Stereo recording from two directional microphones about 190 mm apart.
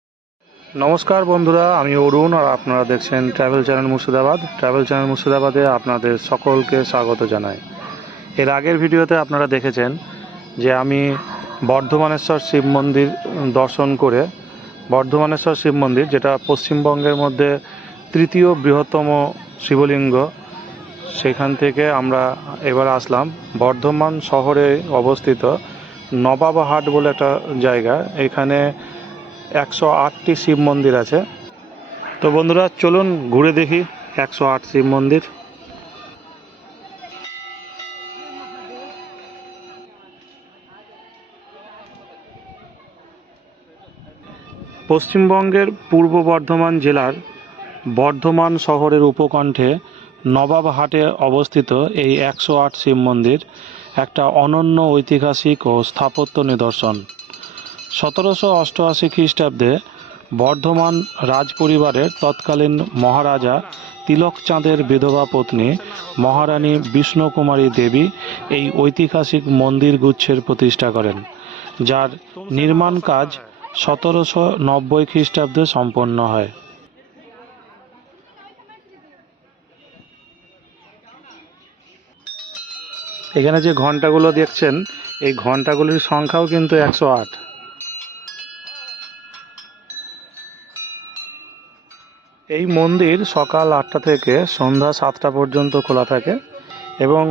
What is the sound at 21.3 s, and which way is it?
A man's voice, 5° left (ahead or behind).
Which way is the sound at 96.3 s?
20° right (ahead or behind).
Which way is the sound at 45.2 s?
Centre (ahead or behind).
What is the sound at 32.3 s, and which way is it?
A man's voice, 10° left (ahead or behind).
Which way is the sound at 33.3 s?
15° right (ahead or behind).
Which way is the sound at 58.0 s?
40° right (ahead or behind).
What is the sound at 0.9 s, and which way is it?
Speech, 25° right (ahead or behind).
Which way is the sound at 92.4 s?
15° right (ahead or behind).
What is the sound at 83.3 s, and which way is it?
Speech, 25° right (ahead or behind).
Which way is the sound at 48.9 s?
35° right (ahead or behind).